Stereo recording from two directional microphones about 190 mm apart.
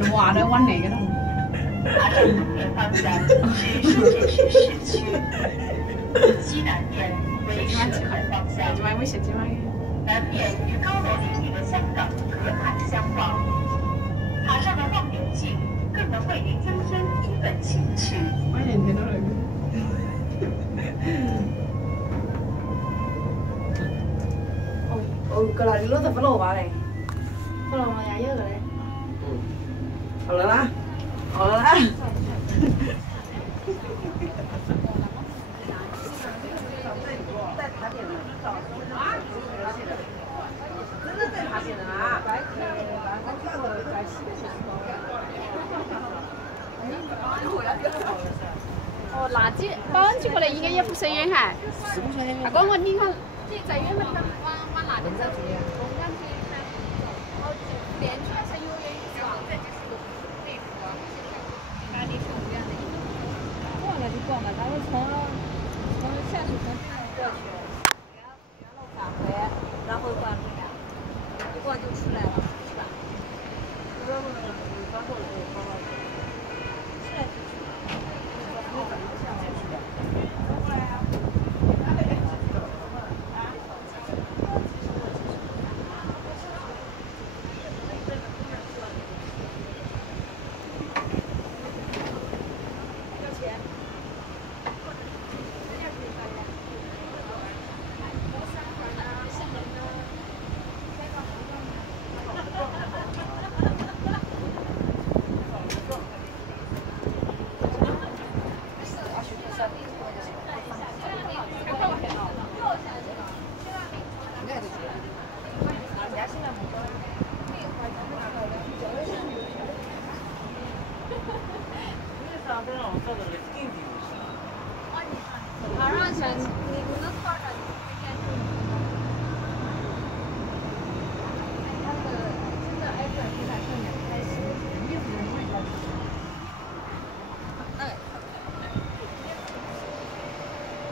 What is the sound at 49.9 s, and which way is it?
A woman's voice, 35° right (ahead or behind).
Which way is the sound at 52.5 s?
35° left (ahead or behind).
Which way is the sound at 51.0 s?
Centre (ahead or behind).